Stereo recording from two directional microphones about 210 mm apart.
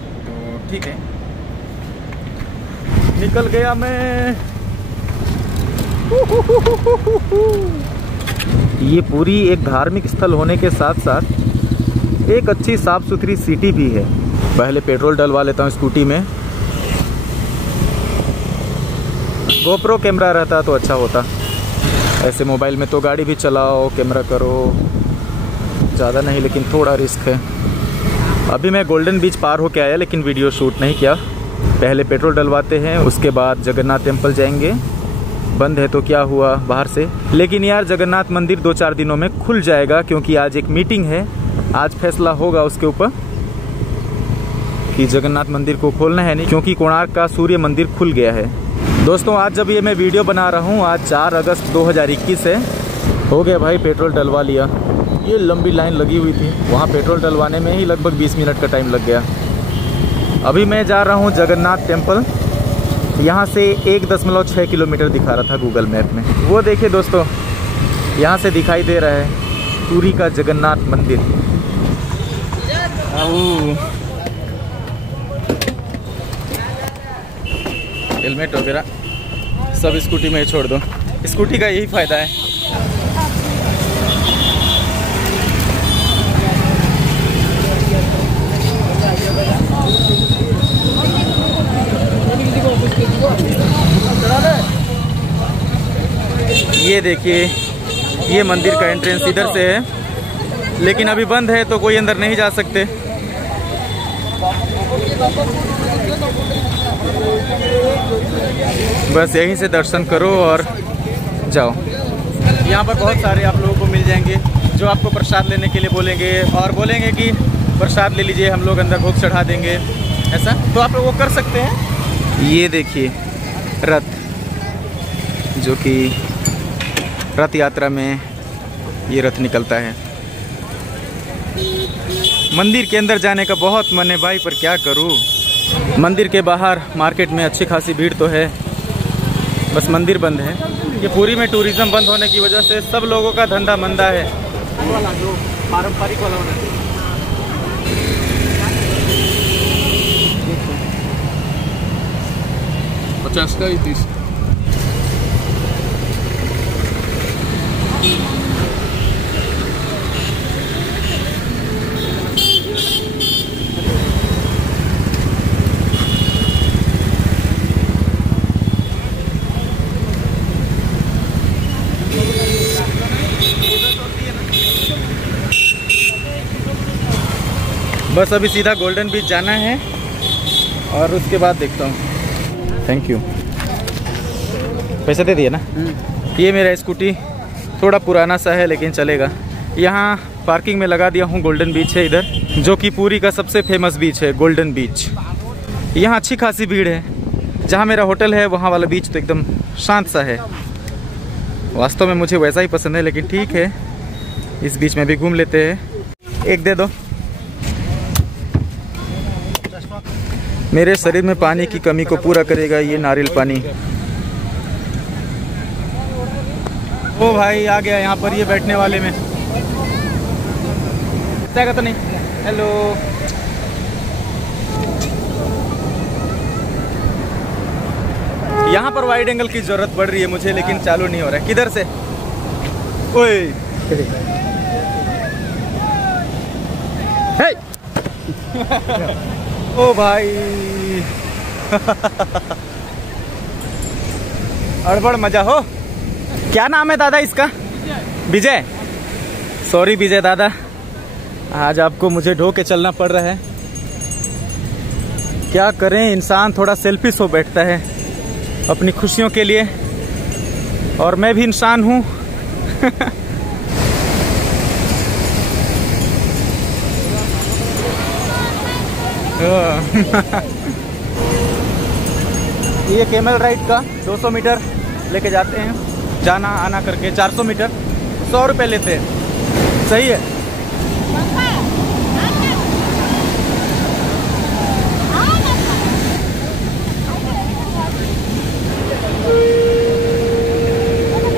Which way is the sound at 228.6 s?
Centre (ahead or behind).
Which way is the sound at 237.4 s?
15° right (ahead or behind).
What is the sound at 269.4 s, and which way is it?
Speech, 10° right (ahead or behind).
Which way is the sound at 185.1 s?
Centre (ahead or behind).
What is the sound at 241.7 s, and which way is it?
Speech, centre (ahead or behind).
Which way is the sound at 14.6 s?
15° left (ahead or behind).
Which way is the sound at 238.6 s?
25° right (ahead or behind).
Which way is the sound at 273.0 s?
15° right (ahead or behind).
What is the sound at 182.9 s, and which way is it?
Speech, 10° right (ahead or behind).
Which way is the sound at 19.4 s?
10° left (ahead or behind).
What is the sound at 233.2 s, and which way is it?
Speech, centre (ahead or behind).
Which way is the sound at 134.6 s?
Centre (ahead or behind).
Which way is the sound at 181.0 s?
Centre (ahead or behind).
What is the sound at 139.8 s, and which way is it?
A man's voice, 10° right (ahead or behind).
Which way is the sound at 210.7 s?
Centre (ahead or behind).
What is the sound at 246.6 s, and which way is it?
Speech, 10° right (ahead or behind).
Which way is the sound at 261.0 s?
5° right (ahead or behind).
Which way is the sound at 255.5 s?
15° right (ahead or behind).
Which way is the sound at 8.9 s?
20° left (ahead or behind).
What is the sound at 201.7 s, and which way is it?
Speech, 5° right (ahead or behind).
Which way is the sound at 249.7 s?
5° right (ahead or behind).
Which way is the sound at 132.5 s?
Centre (ahead or behind).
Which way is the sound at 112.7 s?
Centre (ahead or behind).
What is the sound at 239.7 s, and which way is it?
Speech, 5° right (ahead or behind).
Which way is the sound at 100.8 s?
5° right (ahead or behind).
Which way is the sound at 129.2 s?
Centre (ahead or behind).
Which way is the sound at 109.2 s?
5° right (ahead or behind).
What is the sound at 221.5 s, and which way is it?
Speech, centre (ahead or behind).